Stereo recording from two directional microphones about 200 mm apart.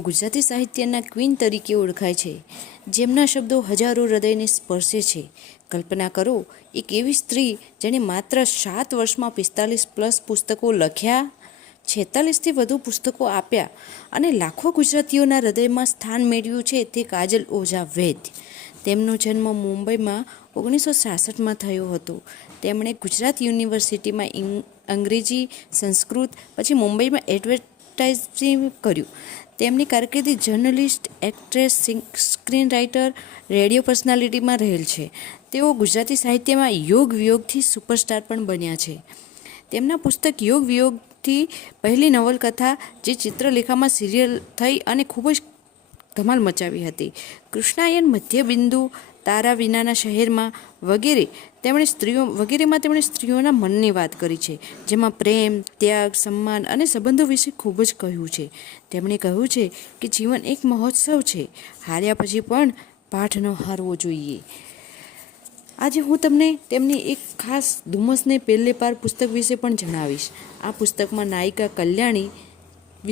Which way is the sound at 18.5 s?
40° left (ahead or behind).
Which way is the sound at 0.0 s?
40° left (ahead or behind).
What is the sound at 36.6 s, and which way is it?
Speech, 45° left (ahead or behind).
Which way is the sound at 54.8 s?
45° left (ahead or behind).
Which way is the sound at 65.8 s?
40° left (ahead or behind).